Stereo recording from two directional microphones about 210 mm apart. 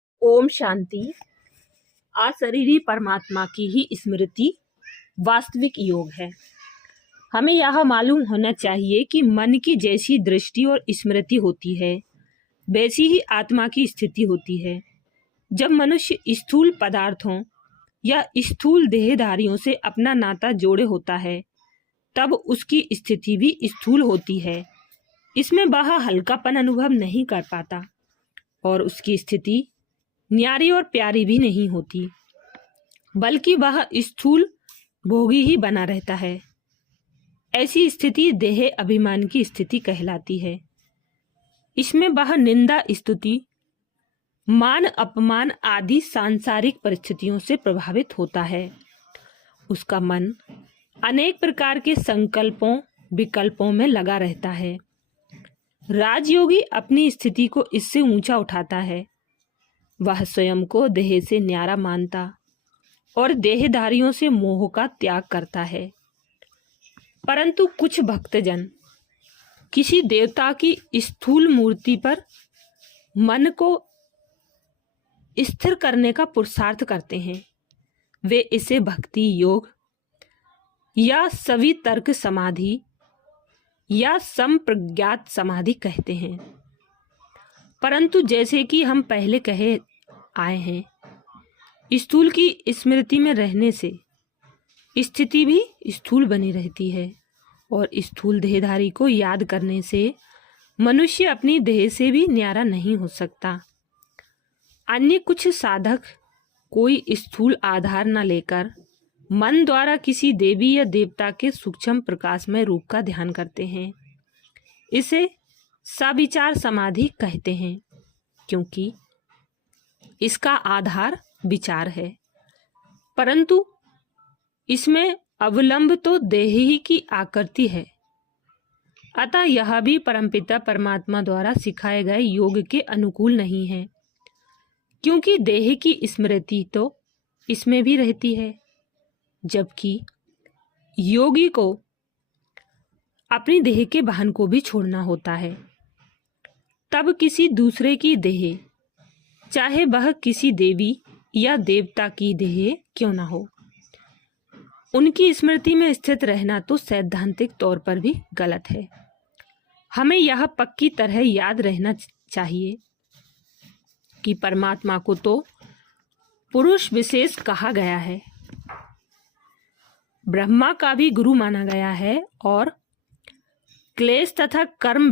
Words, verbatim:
ओम शांति। आज शरीरी परमात्मा की ही स्मृति वास्तविक योग है। हमें यह मालूम होना चाहिए कि मन की जैसी दृष्टि और स्मृति होती है वैसी ही आत्मा की स्थिति होती है। जब मनुष्य स्थूल पदार्थों या स्थूल देहधारियों से अपना नाता जोड़े होता है तब उसकी स्थिति भी स्थूल होती है। इसमें वह हल्कापन अनुभव नहीं कर पाता और उसकी स्थिति न्यारी और प्यारी भी नहीं होती, बल्कि वह स्थूल भोगी ही बना रहता है। ऐसी स्थिति देह अभिमान की स्थिति कहलाती है। इसमें वह निंदा, स्तुति, मान, अपमान आदि सांसारिक परिस्थितियों से प्रभावित होता है। उसका मन अनेक प्रकार के संकल्पों, विकल्पों में लगा रहता है। राजयोगी अपनी स्थिति को इससे ऊंचा उठाता है। वह स्वयं को देह से न्यारा मानता और देहधारियों से मोह का त्याग करता है। परंतु कुछ भक्तजन किसी देवता की स्थूल मूर्ति पर मन को स्थिर करने का पुरुषार्थ करते हैं। वे इसे भक्ति योग या सवि तर्क समाधि या संप्रज्ञात समाधि कहते हैं। परंतु जैसे कि हम पहले कहे आए हैं, स्थूल की स्मृति में रहने से स्थिति भी स्थूल बनी रहती है और स्थूल देहधारी को याद करने से मनुष्य अपनी देह से भी न्यारा नहीं हो सकता। अन्य कुछ साधक कोई स्थूल आधार न लेकर मन द्वारा किसी देवी या देवता के सूक्ष्म प्रकाशमय रूप का ध्यान करते हैं। इसे सविचार समाधि कहते हैं, क्योंकि इसका आधार विचार है। परंतु इसमें अवलंब तो देह ही की आकृति है। अतः यह भी परमपिता परमात्मा द्वारा सिखाए गए योग के अनुकूल नहीं है, क्योंकि देह की स्मृति तो इसमें भी रहती है, जबकि योगी को अपनी देह के वाहन को भी छोड़ना होता है। तब किसी दूसरे की देह, चाहे वह किसी देवी या देवता की देह क्यों ना हो, उनकी स्मृति में स्थित रहना तो सैद्धांतिक तौर पर भी गलत है। हमें यह पक्की तरह याद रहना चाहिए कि परमात्मा को तो पुरुष विशेष कहा गया है, ब्रह्मा का भी गुरु माना गया है और क्लेश तथा कर्म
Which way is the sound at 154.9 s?
50° left (ahead or behind).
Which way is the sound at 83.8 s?
50° left (ahead or behind).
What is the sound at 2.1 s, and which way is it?
A woman's voice, 10° left (ahead or behind).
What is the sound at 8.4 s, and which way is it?
Speech, 30° left (ahead or behind).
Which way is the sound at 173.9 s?
55° left (ahead or behind).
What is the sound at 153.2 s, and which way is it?
Speech, 55° left (ahead or behind).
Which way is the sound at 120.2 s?
50° left (ahead or behind).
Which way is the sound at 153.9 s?
50° left (ahead or behind).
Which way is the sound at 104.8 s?
50° left (ahead or behind).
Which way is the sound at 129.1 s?
50° left (ahead or behind).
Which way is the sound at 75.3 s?
45° left (ahead or behind).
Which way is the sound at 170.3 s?
50° left (ahead or behind).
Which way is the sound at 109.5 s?
50° left (ahead or behind).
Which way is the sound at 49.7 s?
40° left (ahead or behind).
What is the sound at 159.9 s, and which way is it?
Speech, 50° left (ahead or behind).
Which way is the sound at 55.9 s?
45° left (ahead or behind).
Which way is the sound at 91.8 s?
50° left (ahead or behind).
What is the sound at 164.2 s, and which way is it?
Speech, 50° left (ahead or behind).